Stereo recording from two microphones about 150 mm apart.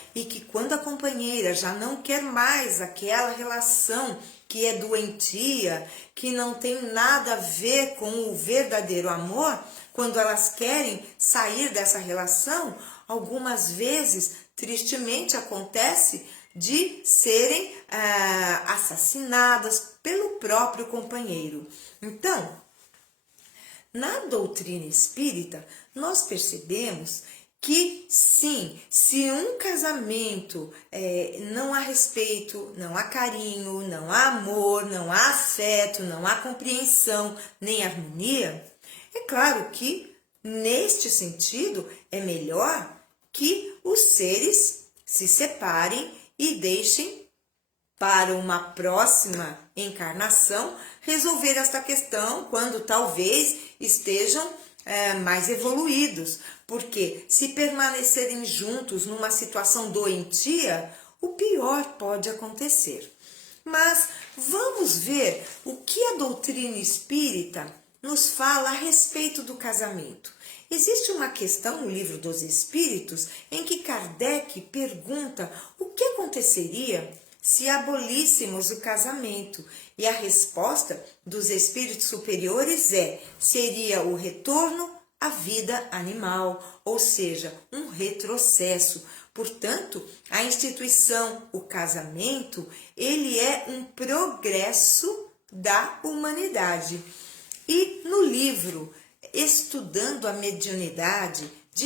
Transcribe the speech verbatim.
e que quando a companheira já não quer mais aquela relação que é doentia, que não tem nada a ver com o verdadeiro amor, quando elas querem sair dessa relação, algumas vezes, tristemente, acontece de serem ah, assassinadas pelo próprio companheiro. Então, na doutrina espírita, nós percebemos que sim, se um casamento é, não há respeito, não há carinho, não há amor, não há afeto, não há compreensão, nem harmonia, é claro que, neste sentido, é melhor que os seres se separem e deixem para uma próxima encarnação resolver esta questão quando talvez estejam é, mais evoluídos. Porque se permanecerem juntos numa situação doentia, o pior pode acontecer. Mas vamos ver o que a doutrina espírita nos fala a respeito do casamento. Existe uma questão no Livro dos Espíritos em que Kardec pergunta o que aconteceria se abolíssemos o casamento. E a resposta dos espíritos superiores é: seria o retorno à vida animal, ou seja, um retrocesso. Portanto, a instituição, o casamento, ele é um progresso da humanidade. E no livro Estudando a Mediunidade,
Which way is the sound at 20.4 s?
10° left (ahead or behind).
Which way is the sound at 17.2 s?
15° left (ahead or behind).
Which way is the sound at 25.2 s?
10° left (ahead or behind).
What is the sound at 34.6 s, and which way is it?
A woman's voice, 15° left (ahead or behind).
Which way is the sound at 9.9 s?
10° left (ahead or behind).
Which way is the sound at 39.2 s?
10° left (ahead or behind).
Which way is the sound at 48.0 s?
15° left (ahead or behind).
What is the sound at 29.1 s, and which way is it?
A woman's voice, 10° left (ahead or behind).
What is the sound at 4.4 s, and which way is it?
A woman's voice, 10° left (ahead or behind).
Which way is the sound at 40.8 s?
10° left (ahead or behind).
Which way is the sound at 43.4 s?
10° left (ahead or behind).